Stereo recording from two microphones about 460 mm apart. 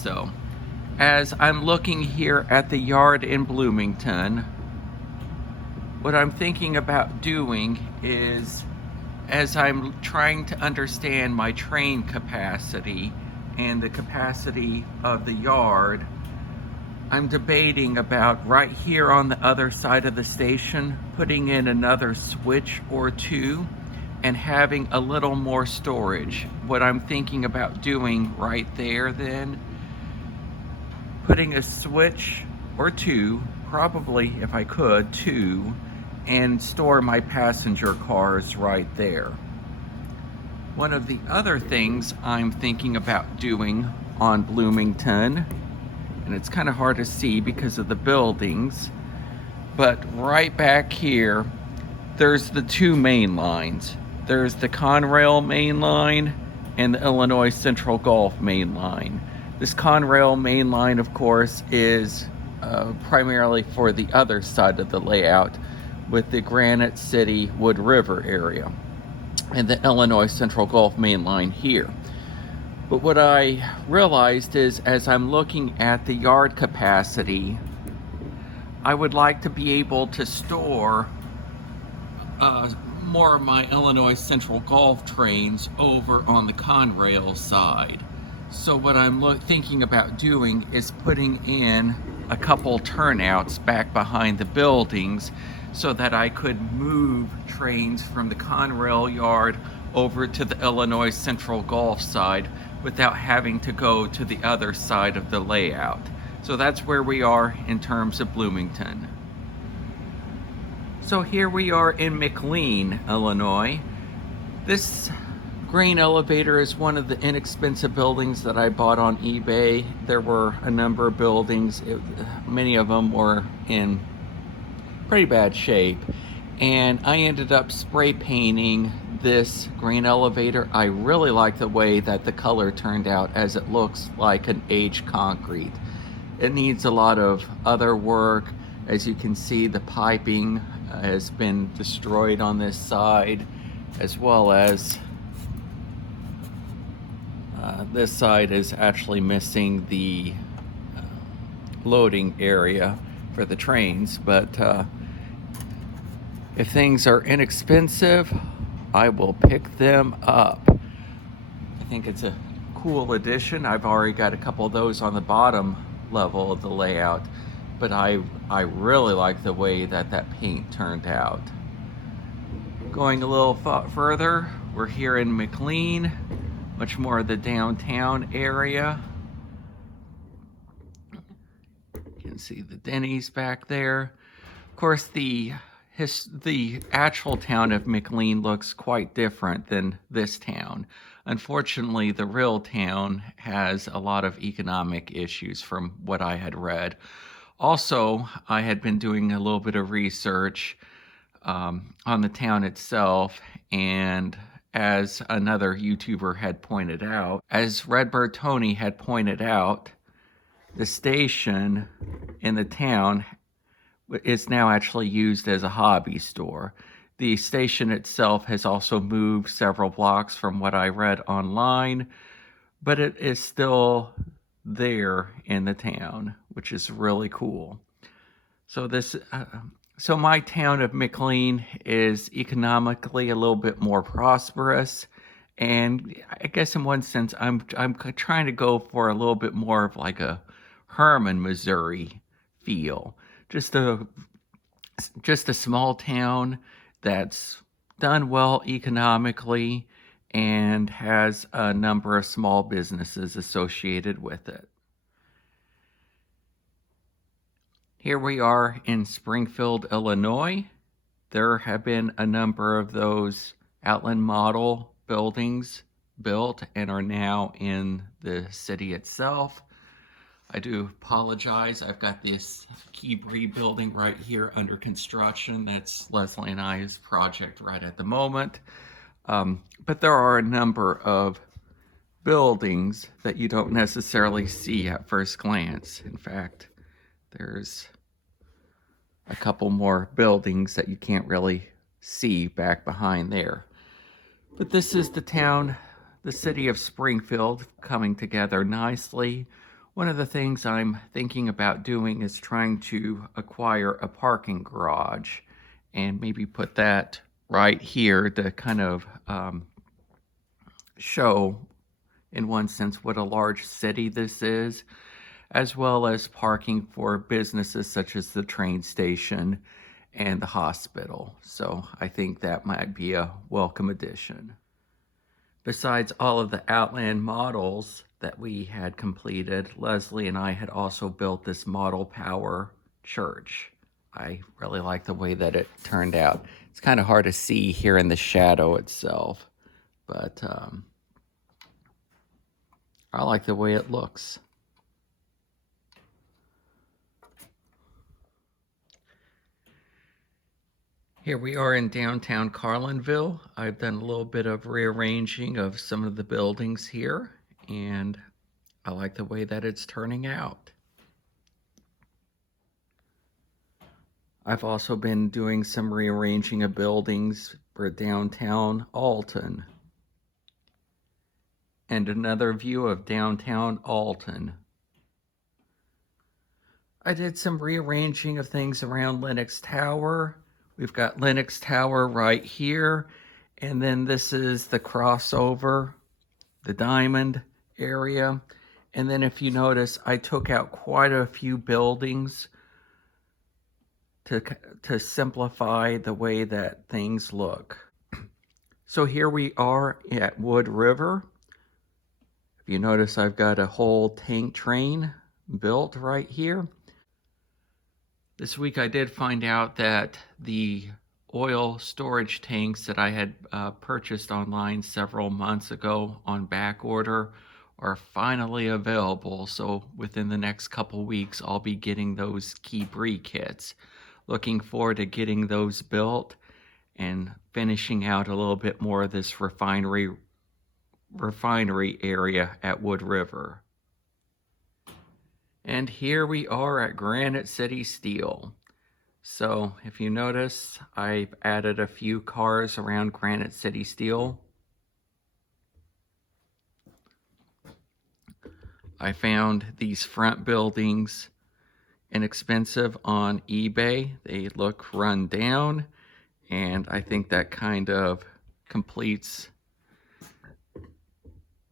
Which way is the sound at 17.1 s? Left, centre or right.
Centre.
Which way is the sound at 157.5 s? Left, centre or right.
Centre.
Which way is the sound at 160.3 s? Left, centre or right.
Centre.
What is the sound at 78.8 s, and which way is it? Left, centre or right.
Speech, centre.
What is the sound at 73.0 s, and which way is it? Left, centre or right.
Speech, centre.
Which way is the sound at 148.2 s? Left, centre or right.
Centre.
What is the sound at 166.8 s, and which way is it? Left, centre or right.
Speech, centre.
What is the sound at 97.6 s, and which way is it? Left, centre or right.
Speech, centre.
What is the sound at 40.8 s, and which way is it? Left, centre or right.
Speech, centre.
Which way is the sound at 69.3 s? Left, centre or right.
Centre.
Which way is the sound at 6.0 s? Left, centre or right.
Centre.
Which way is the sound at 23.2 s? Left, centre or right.
Centre.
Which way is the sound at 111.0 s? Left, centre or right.
Centre.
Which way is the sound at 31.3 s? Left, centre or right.
Centre.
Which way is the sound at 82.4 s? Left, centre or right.
Centre.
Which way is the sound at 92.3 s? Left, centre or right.
Centre.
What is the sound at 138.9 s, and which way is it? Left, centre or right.
Speech, centre.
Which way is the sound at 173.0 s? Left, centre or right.
Centre.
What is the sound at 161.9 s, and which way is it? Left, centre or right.
Speech, centre.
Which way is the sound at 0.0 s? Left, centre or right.
Centre.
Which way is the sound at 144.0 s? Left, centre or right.
Centre.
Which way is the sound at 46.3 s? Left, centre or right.
Centre.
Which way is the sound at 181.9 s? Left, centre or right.
Centre.